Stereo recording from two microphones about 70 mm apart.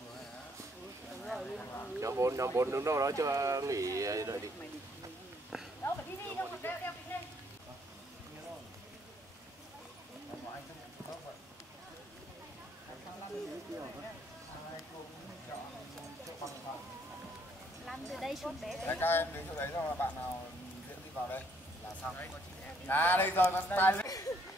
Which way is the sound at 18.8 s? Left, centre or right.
Left.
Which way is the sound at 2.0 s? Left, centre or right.
Right.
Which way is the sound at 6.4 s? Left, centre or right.
Left.